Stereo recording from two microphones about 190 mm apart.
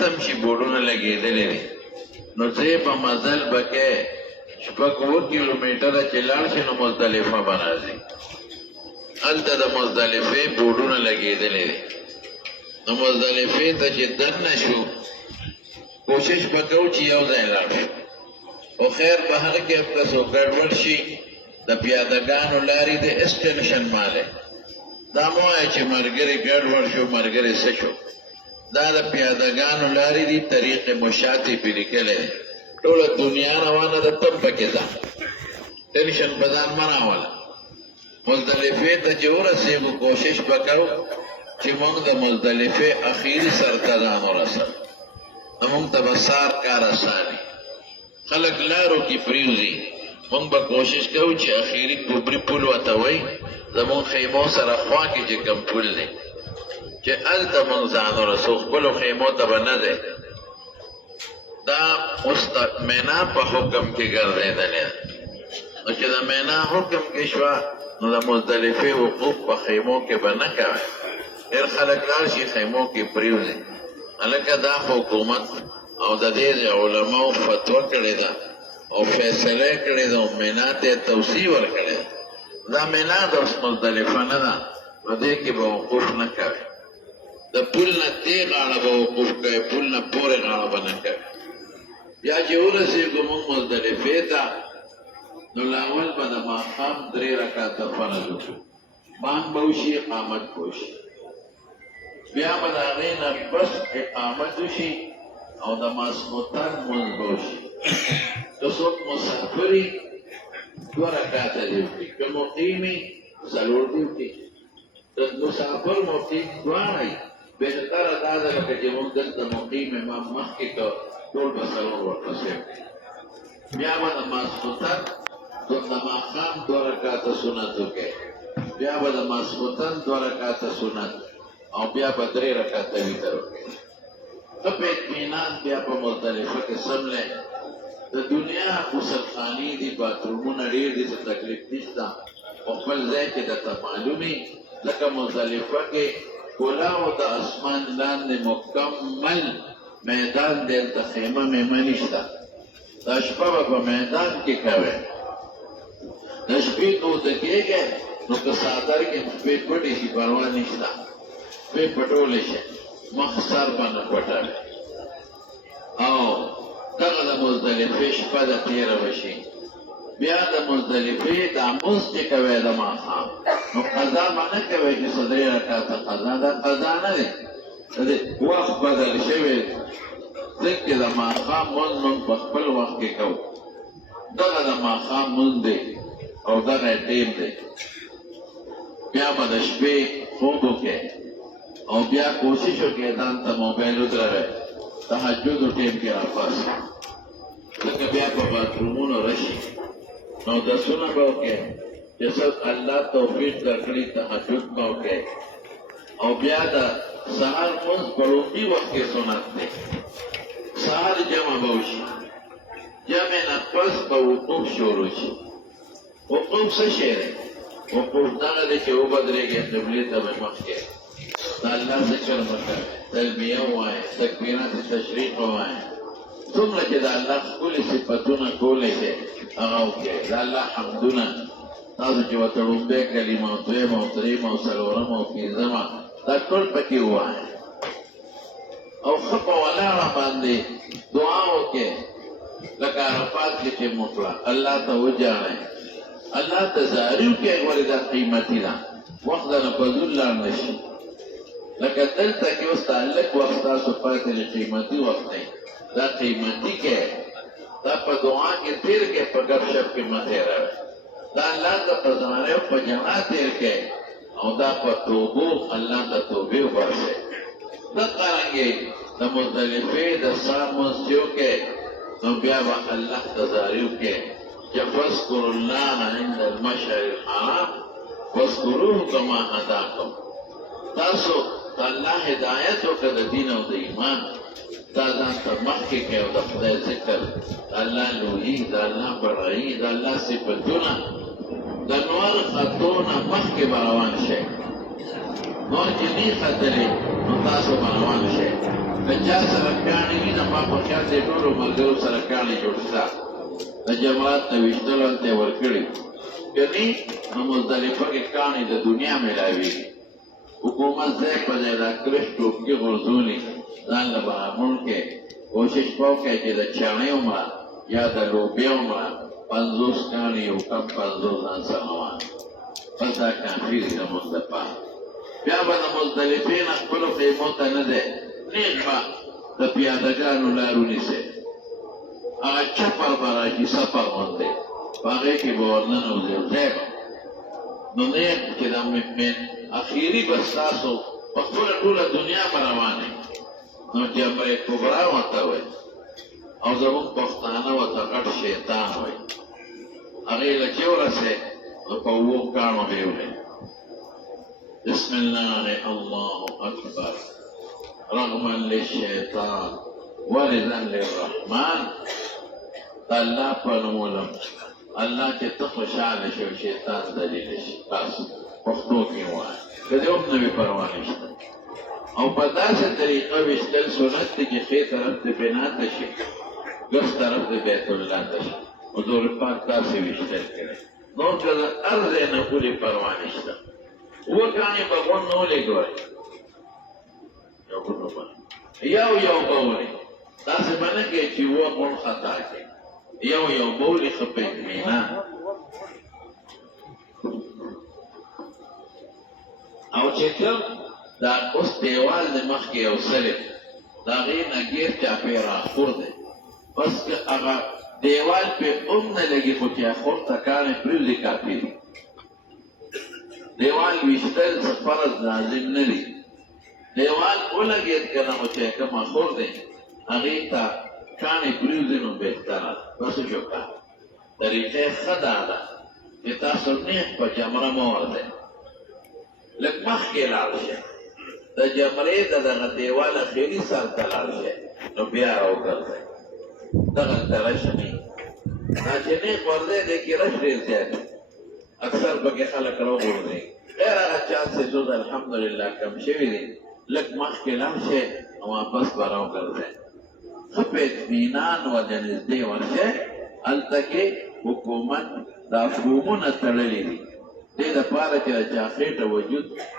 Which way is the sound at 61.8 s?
25° right (ahead or behind).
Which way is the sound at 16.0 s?
70° right (ahead or behind).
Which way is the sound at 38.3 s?
70° right (ahead or behind).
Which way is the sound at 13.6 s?
60° right (ahead or behind).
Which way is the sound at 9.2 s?
10° right (ahead or behind).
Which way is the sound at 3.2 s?
10° left (ahead or behind).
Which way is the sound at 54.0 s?
25° right (ahead or behind).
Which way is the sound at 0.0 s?
5° left (ahead or behind).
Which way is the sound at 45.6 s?
65° right (ahead or behind).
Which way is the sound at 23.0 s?
65° right (ahead or behind).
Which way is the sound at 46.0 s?
65° right (ahead or behind).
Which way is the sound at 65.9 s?
5° left (ahead or behind).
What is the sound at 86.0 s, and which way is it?
A man's voice, 15° right (ahead or behind).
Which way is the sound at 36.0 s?
80° right.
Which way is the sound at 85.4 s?
Centre (ahead or behind).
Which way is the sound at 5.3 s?
15° left (ahead or behind).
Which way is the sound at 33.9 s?
65° right (ahead or behind).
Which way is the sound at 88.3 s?
45° right (ahead or behind).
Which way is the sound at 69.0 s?
Centre (ahead or behind).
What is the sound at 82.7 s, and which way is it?
A man's voice, 20° right (ahead or behind).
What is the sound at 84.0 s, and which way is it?
A man's voice, centre (ahead or behind).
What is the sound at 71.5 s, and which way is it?
A man's voice, 15° right (ahead or behind).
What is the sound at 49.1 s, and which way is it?
A man's voice, 55° right (ahead or behind).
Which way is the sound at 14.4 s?
75° right (ahead or behind).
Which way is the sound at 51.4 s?
45° right (ahead or behind).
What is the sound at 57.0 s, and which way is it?
A man's voice, 20° right (ahead or behind).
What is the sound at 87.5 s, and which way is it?
A man's voice, 30° right (ahead or behind).